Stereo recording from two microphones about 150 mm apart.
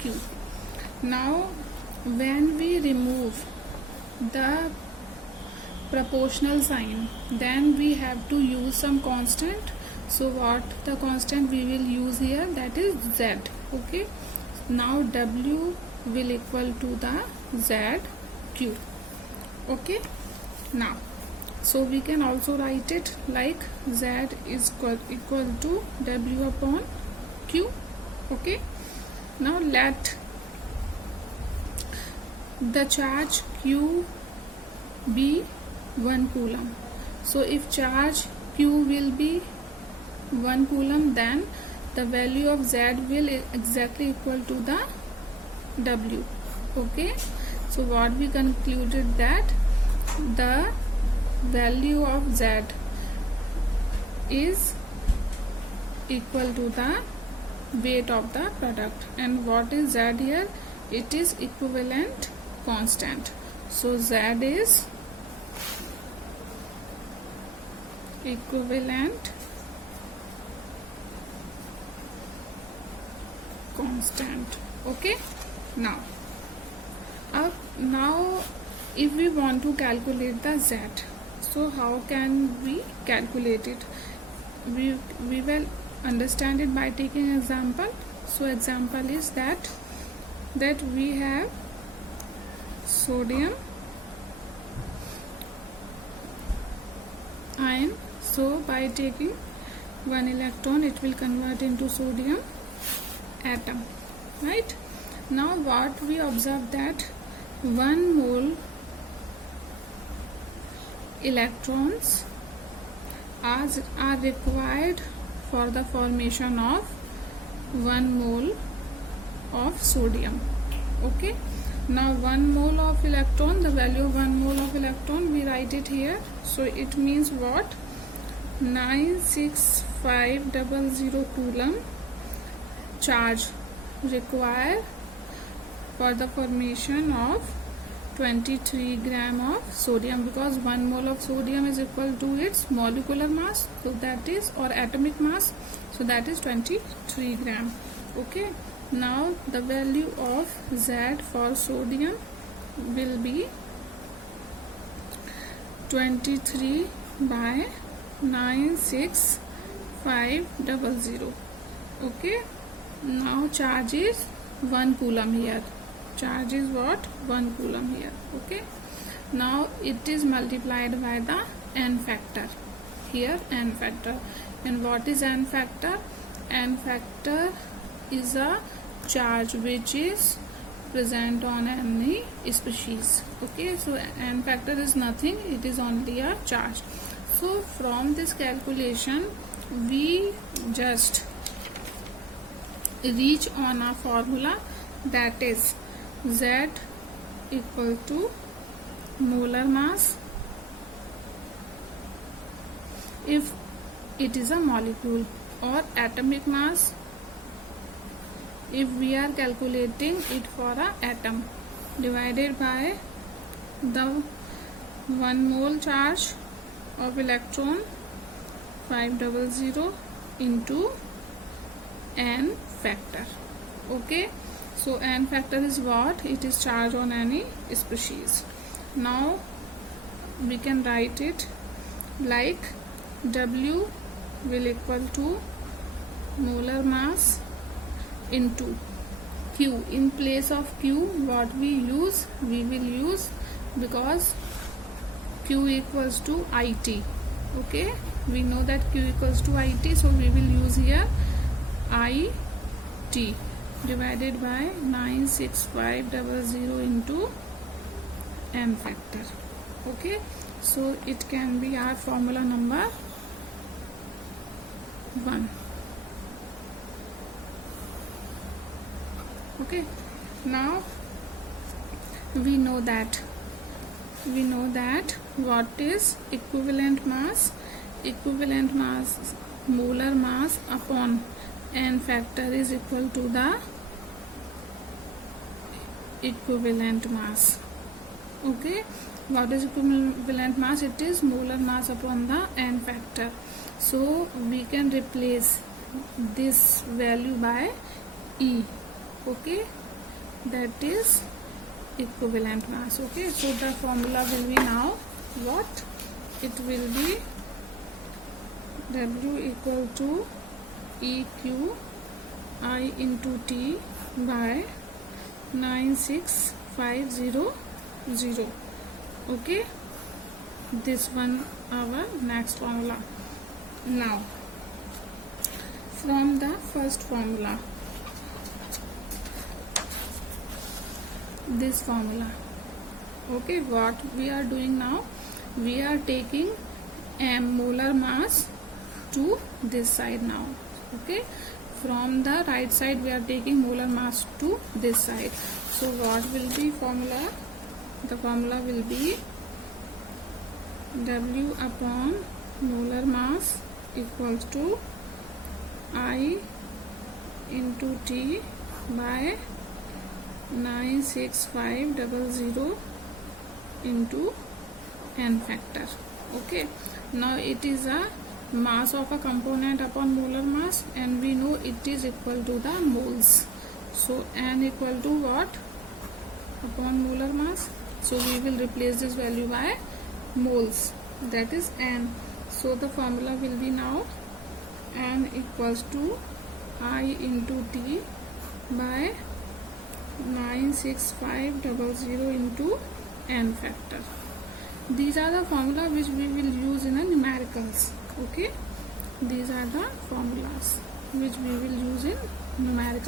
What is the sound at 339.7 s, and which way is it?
A woman's voice, 80° right.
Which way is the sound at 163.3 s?
75° right (ahead or behind).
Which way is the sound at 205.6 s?
85° right.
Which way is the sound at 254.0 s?
90° right.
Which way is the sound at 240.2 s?
65° right (ahead or behind).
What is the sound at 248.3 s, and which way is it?
Speech, 75° right (ahead or behind).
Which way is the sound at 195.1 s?
90° right.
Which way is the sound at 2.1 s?
60° right (ahead or behind).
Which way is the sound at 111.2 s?
85° right.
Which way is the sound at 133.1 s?
80° right.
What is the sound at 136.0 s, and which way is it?
Speech, 75° right (ahead or behind).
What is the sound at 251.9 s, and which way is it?
Speech, 90° right.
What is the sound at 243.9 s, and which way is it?
Speech, 75° right (ahead or behind).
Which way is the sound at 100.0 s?
90° right.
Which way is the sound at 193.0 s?
75° right (ahead or behind).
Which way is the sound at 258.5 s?
85° right.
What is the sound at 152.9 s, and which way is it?
A woman's voice, 90° right.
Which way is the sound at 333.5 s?
90° right.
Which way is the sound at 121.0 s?
75° right (ahead or behind).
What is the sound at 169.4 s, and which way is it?
A woman's voice, 70° right (ahead or behind).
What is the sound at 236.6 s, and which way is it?
A woman's voice, 90° right.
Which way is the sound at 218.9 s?
90° right.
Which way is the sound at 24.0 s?
65° right (ahead or behind).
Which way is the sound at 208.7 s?
80° right.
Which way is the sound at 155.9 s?
90° right.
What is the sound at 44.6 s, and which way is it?
Speech, 70° right (ahead or behind).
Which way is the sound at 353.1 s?
90° right.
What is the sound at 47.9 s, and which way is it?
A woman's voice, 70° right (ahead or behind).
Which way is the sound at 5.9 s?
60° right (ahead or behind).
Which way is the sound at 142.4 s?
70° right (ahead or behind).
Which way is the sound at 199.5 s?
85° right.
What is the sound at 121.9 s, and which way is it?
A woman's voice, 90° right.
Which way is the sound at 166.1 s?
85° right.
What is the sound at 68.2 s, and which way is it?
A woman's voice, 75° right (ahead or behind).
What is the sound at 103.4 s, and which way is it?
Speech, 75° right (ahead or behind).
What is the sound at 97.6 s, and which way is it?
Speech, 80° right.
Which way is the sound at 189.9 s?
70° right (ahead or behind).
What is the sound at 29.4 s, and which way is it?
Speech, 75° right (ahead or behind).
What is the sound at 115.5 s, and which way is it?
Speech, 75° right (ahead or behind).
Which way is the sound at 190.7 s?
70° right (ahead or behind).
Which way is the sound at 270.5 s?
90° right.